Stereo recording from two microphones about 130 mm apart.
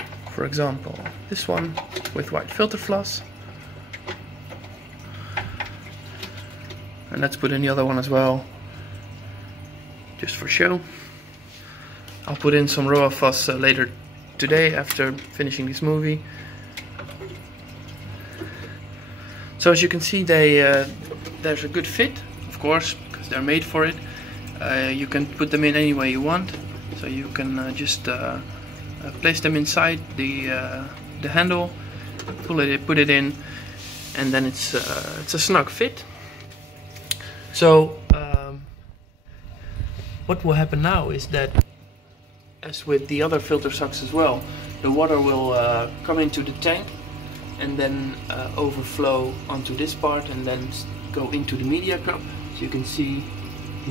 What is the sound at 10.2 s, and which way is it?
Speech, 15° right (ahead or behind).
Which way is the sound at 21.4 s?
10° right (ahead or behind).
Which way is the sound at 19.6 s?
15° right (ahead or behind).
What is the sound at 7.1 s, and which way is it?
Speech, 20° right (ahead or behind).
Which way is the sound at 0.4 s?
20° right (ahead or behind).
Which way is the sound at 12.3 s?
10° right (ahead or behind).